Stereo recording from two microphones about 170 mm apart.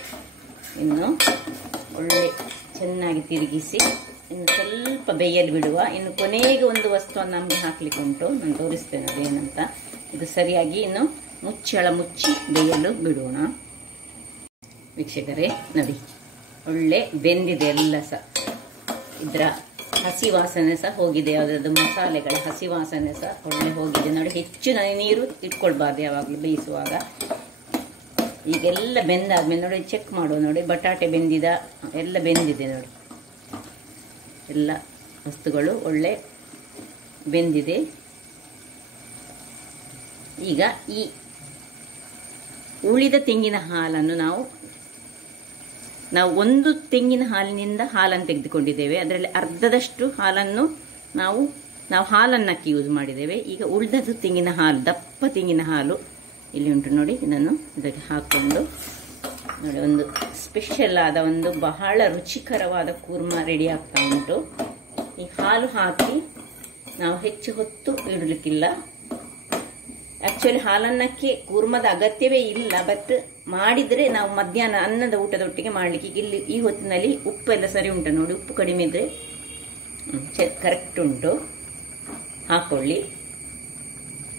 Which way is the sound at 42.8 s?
70° right (ahead or behind).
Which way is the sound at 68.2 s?
85° right.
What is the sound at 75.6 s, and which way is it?
A woman's voice, 75° right (ahead or behind).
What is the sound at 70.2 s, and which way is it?
A woman's voice, 85° right.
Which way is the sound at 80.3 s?
70° right (ahead or behind).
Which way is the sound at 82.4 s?
75° right (ahead or behind).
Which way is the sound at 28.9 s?
80° right.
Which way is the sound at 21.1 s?
90° right.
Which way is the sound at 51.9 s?
75° right (ahead or behind).